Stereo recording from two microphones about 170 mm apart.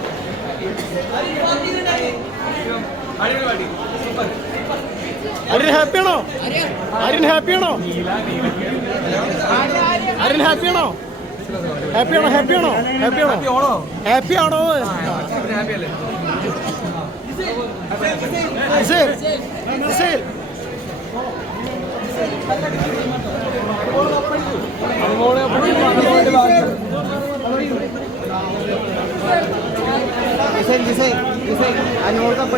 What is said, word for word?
Aryan ഹാപ്പിയാണോ? Aryan ഹാപ്പിയാണോ? Aryan ഹാപ്പിയാണോ? ഹാപ്പിയാണോ? ഹാപ്പിയാണോ? ഹാപ്പിയാണോ? ഹാപ്പിയാണോ? അനുമോള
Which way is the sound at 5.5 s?
5° left (ahead or behind).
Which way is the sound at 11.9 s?
10° right (ahead or behind).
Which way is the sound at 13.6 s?
Centre (ahead or behind).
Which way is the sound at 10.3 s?
10° right (ahead or behind).